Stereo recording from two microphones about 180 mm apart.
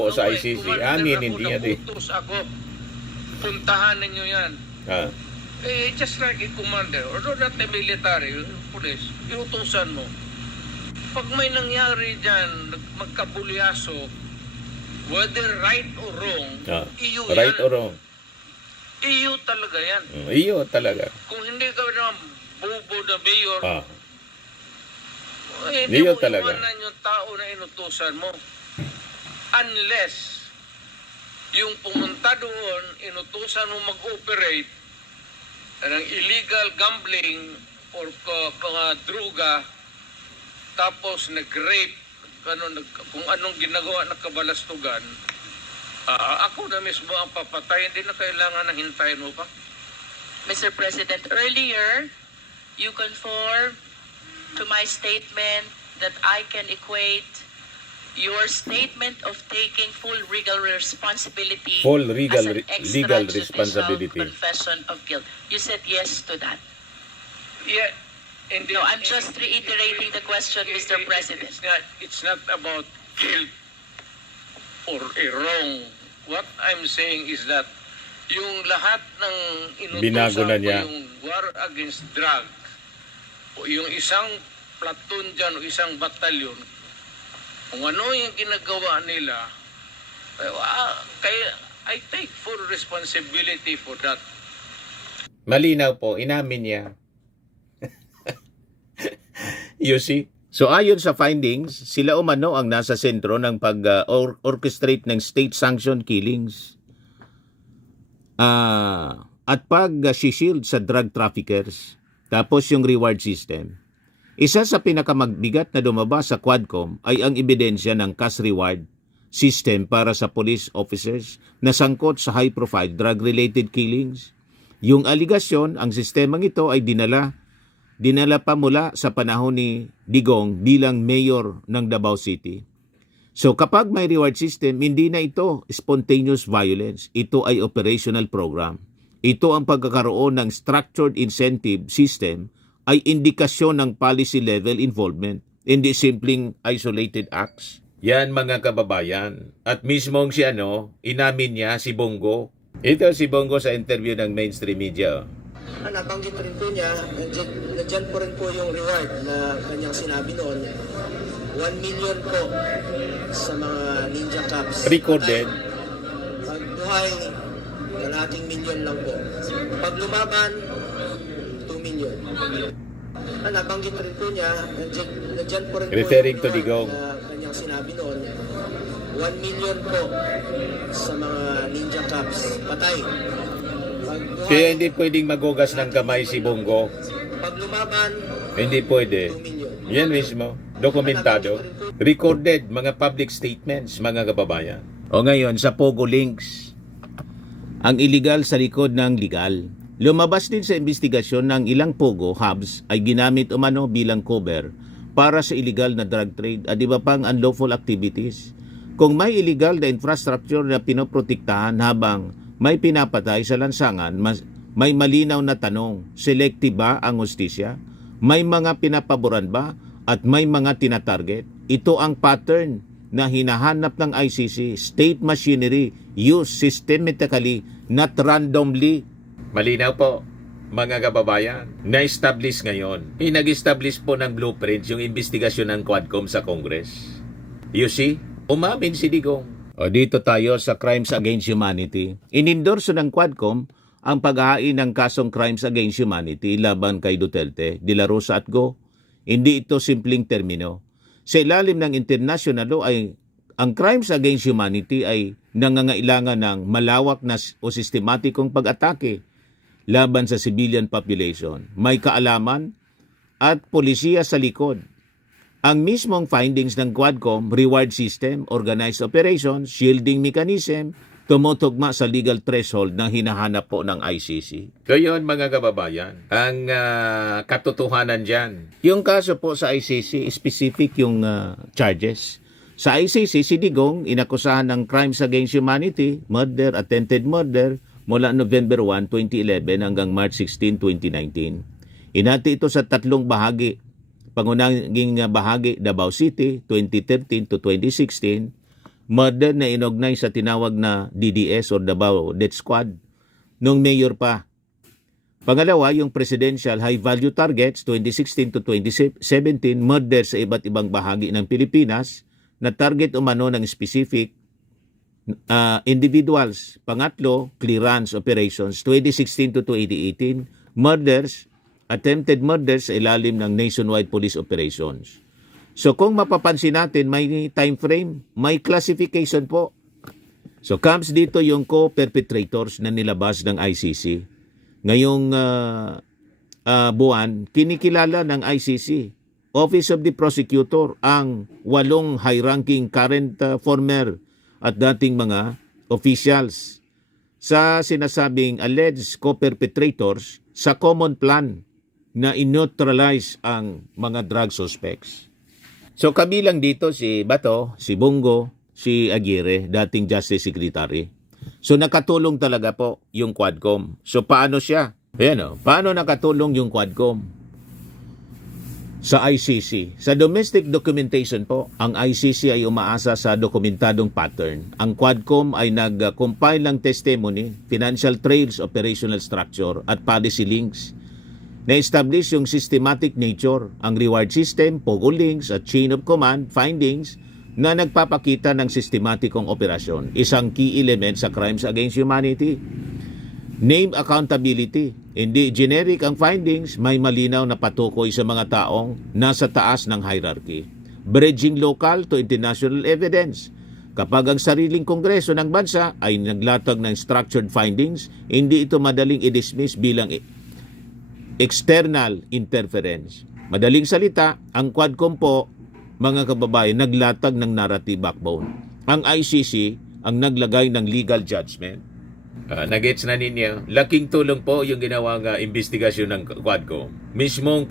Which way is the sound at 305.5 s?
15° right (ahead or behind).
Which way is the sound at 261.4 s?
20° right (ahead or behind).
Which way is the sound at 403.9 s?
20° right (ahead or behind).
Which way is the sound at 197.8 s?
10° right (ahead or behind).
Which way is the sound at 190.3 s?
Centre (ahead or behind).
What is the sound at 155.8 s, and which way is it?
A man's voice, 10° right (ahead or behind).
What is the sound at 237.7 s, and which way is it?
Speech, 5° right (ahead or behind).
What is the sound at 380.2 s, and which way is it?
A man's voice, 20° right (ahead or behind).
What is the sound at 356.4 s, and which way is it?
Speech, 10° right (ahead or behind).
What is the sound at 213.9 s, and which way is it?
A man's voice, 15° right (ahead or behind).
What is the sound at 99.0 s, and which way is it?
Speech, centre (ahead or behind).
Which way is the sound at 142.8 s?
15° right (ahead or behind).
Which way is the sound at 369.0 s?
15° right (ahead or behind).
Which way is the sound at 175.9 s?
Centre (ahead or behind).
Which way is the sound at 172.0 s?
30° right (ahead or behind).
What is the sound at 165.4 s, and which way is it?
Music, 30° right (ahead or behind).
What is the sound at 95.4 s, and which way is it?
Speech, centre (ahead or behind).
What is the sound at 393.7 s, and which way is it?
A man's voice, 25° right (ahead or behind).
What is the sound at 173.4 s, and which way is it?
A man's voice, 35° right (ahead or behind).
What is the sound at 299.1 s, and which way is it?
Speech, centre (ahead or behind).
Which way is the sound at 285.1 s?
10° right (ahead or behind).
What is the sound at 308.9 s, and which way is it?
A man's voice, 10° right (ahead or behind).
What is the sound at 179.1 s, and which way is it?
A man's voice, 30° right (ahead or behind).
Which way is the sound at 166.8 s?
35° right (ahead or behind).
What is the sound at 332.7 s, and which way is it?
Speech, 15° right (ahead or behind).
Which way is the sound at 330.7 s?
10° right (ahead or behind).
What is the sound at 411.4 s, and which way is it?
Speech, 20° right (ahead or behind).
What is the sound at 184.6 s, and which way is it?
A man's voice, centre (ahead or behind).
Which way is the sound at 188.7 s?
5° right (ahead or behind).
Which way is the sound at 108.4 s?
15° right (ahead or behind).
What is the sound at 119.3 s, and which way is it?
Speech, 20° right (ahead or behind).